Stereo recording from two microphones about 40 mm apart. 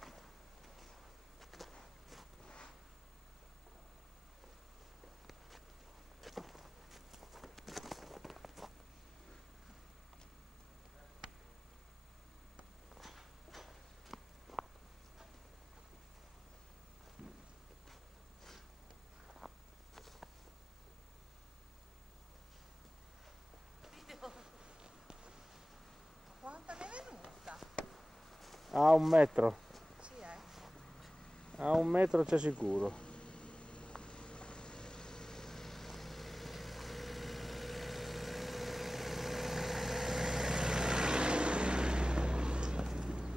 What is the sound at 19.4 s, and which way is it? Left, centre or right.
Walk, centre.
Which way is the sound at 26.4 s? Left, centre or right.
Right.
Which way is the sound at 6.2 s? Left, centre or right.
Centre.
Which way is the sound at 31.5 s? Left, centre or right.
Left.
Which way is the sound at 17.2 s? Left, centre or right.
Right.